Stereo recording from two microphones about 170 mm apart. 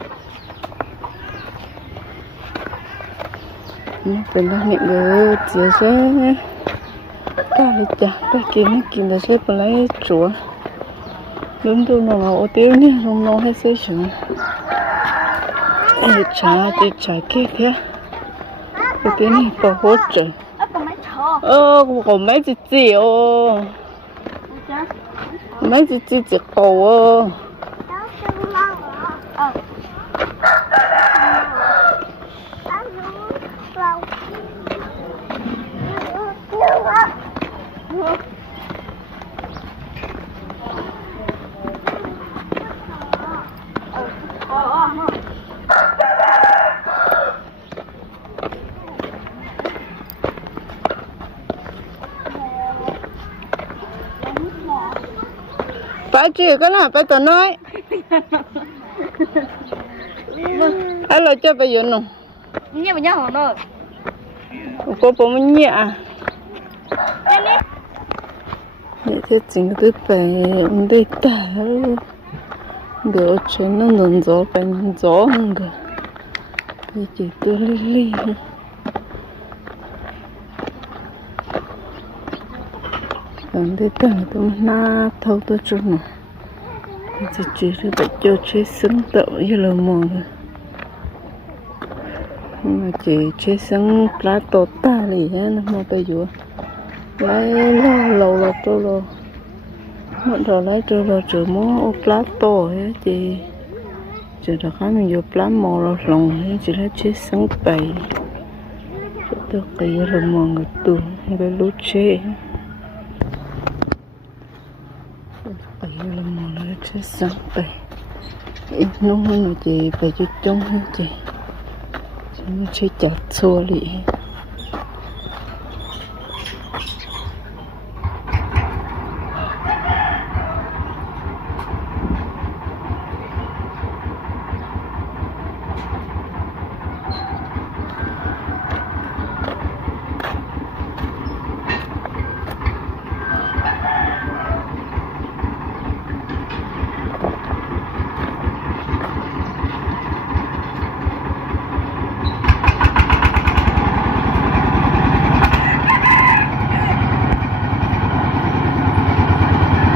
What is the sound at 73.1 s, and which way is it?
Speech, 30° right (ahead or behind).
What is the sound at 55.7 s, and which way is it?
Speech, 30° right (ahead or behind).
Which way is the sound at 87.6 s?
15° right (ahead or behind).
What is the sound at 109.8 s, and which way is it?
Speech, 40° left (ahead or behind).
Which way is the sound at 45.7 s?
40° left (ahead or behind).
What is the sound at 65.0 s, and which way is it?
Speech, 30° right (ahead or behind).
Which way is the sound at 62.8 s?
55° right (ahead or behind).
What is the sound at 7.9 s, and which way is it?
Speech, 25° right (ahead or behind).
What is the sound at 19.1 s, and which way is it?
Speech, 30° right (ahead or behind).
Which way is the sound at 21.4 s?
25° right (ahead or behind).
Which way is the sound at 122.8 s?
30° right (ahead or behind).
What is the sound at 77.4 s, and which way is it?
Speech, 30° right (ahead or behind).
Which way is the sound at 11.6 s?
35° right (ahead or behind).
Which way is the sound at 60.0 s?
90° right.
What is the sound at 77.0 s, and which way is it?
Speech, 20° right (ahead or behind).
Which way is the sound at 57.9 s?
65° right (ahead or behind).